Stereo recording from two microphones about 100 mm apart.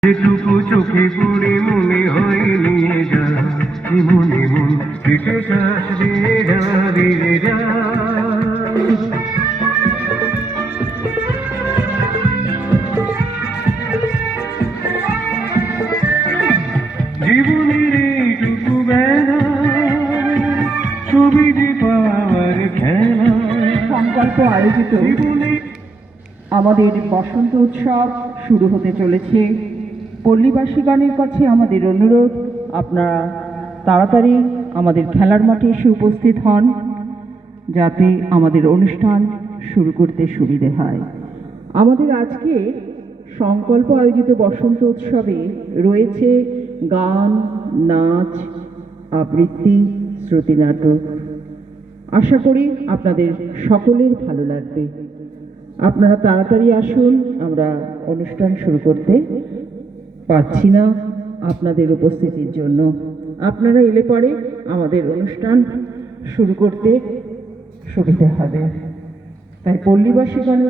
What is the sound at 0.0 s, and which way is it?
Music, 10° left (ahead or behind).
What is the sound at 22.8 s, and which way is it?
Music, 20° left (ahead or behind).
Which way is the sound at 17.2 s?
Centre (ahead or behind).